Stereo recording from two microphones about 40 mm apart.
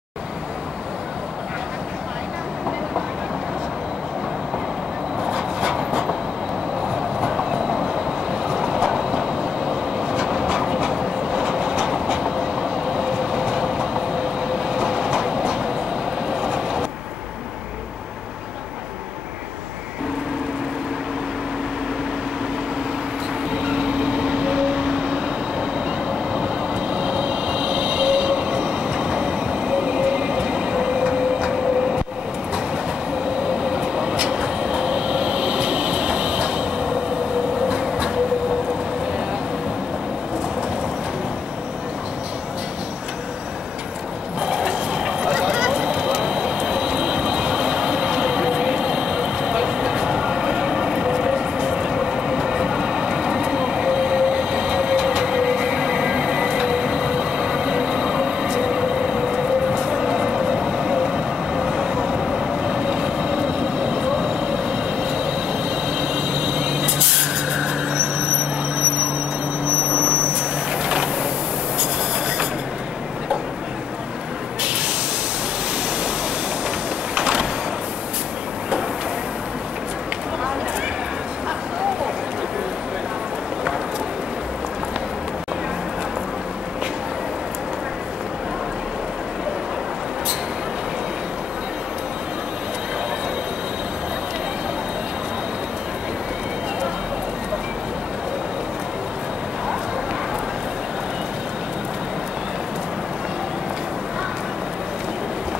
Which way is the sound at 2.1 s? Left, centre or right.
Right.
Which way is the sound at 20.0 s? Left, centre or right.
Centre.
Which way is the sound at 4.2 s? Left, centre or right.
Right.